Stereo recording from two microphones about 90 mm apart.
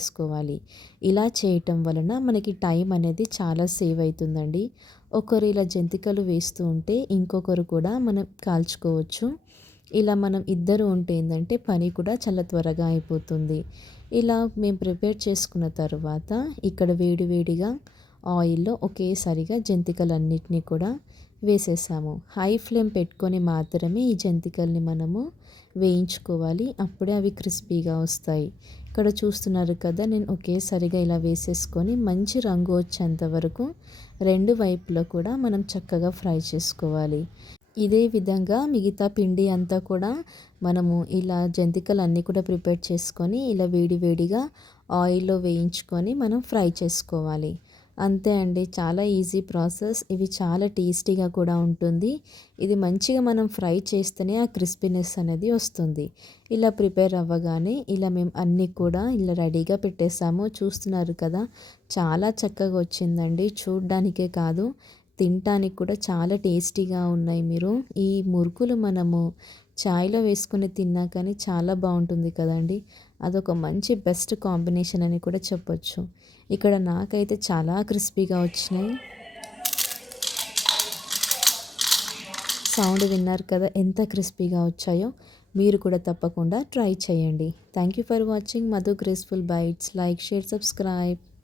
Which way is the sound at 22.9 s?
50° left (ahead or behind).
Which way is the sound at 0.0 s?
45° left (ahead or behind).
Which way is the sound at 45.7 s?
45° left (ahead or behind).